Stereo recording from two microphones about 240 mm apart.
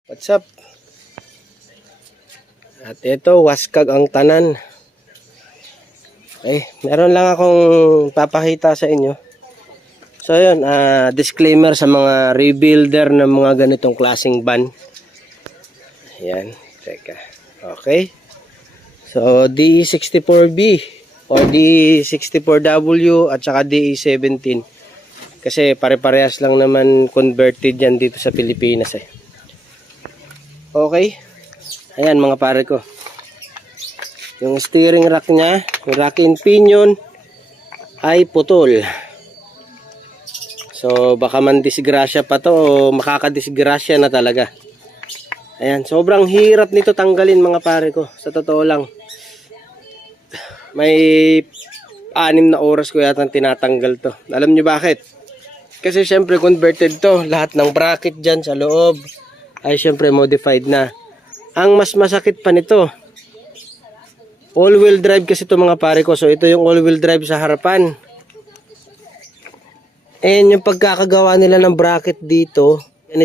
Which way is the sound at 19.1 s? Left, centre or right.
Centre.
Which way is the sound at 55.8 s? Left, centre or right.
Centre.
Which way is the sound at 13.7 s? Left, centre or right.
Left.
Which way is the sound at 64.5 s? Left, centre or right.
Centre.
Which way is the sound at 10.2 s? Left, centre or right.
Centre.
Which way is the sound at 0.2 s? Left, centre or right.
Centre.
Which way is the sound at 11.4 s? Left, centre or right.
Centre.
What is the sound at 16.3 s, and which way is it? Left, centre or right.
Speech, centre.